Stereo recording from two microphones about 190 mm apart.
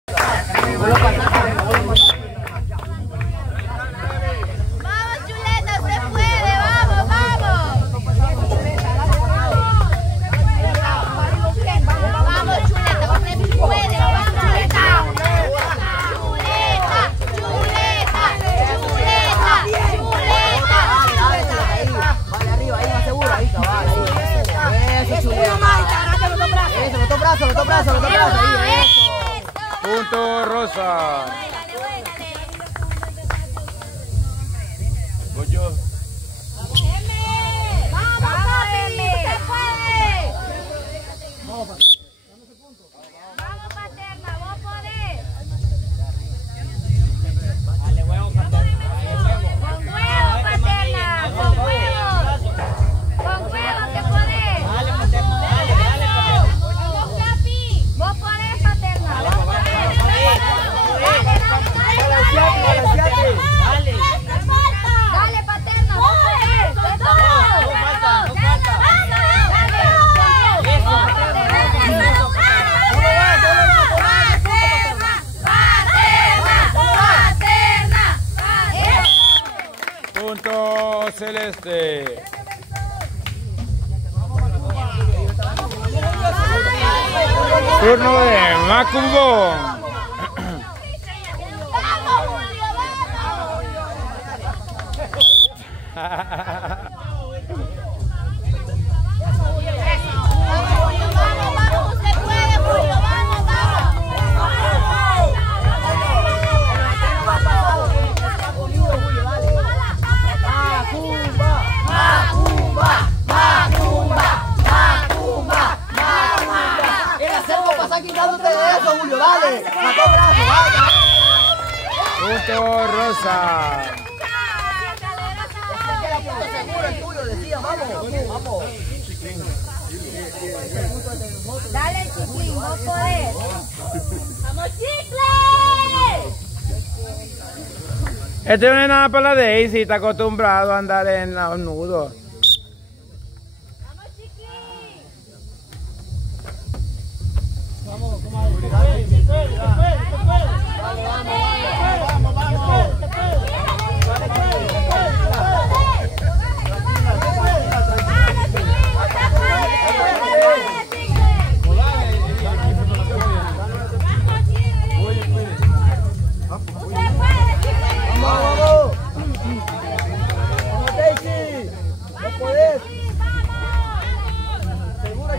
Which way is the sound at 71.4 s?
55° left (ahead or behind).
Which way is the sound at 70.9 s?
35° left (ahead or behind).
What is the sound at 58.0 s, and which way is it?
Vehicle, 15° left (ahead or behind).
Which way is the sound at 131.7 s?
15° left (ahead or behind).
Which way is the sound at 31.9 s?
10° right (ahead or behind).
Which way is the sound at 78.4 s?
55° left (ahead or behind).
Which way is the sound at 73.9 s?
55° left (ahead or behind).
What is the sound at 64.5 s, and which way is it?
Vehicle, 30° left (ahead or behind).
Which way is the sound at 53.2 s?
10° left (ahead or behind).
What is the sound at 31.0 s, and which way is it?
Speech, centre (ahead or behind).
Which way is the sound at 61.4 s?
20° left (ahead or behind).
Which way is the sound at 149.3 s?
30° right (ahead or behind).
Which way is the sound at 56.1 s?
35° left (ahead or behind).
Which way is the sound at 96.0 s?
5° left (ahead or behind).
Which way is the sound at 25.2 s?
Centre (ahead or behind).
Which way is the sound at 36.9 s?
25° left (ahead or behind).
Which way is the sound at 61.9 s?
30° left (ahead or behind).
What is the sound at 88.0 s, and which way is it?
Speech, 15° left (ahead or behind).